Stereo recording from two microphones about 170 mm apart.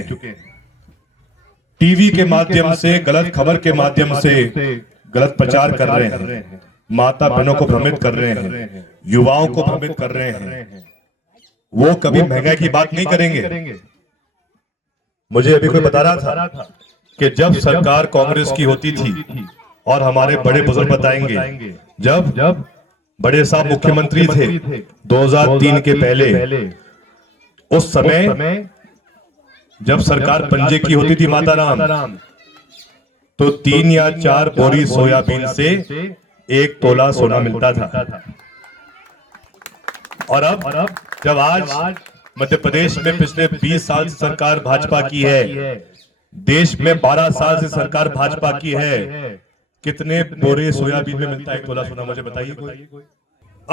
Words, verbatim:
चुके हैं। टीवी के माध्यम से, गलत खबर के माध्यम से गलत प्रचार कर रहे हैं, माता बहनों को भ्रमित कर रहे हैं, युवाओं को भ्रमित कर रहे हैं। वो कभी महंगाई की बात नहीं करेंगे। मुझे अभी कोई बता रहा था कि जब सरकार कांग्रेस की होती थी, और हमारे बड़े बुजुर्ग बताएंगे, जब जब बड़े साहब मुख्यमंत्री थे दो हज़ार तीन के पहले, उस समय जब सरकार पंजे की होती थी माता राम, तो तीन या चार बोरी सोयाबीन से एक तोला सोना मिलता था। और अब जब आज मध्य प्रदेश में पिछले बीस साल से सरकार भाजपा की है, देश में बारह साल से सरकार भाजपा की है, कितने बोरे सोयाबीन में मिलता है एक तोला सोना, मुझे बताइए कोई।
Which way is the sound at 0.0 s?
45° left (ahead or behind).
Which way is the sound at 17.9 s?
35° left (ahead or behind).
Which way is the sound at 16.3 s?
35° left (ahead or behind).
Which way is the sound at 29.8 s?
35° left (ahead or behind).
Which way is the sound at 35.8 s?
35° left (ahead or behind).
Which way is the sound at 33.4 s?
35° left (ahead or behind).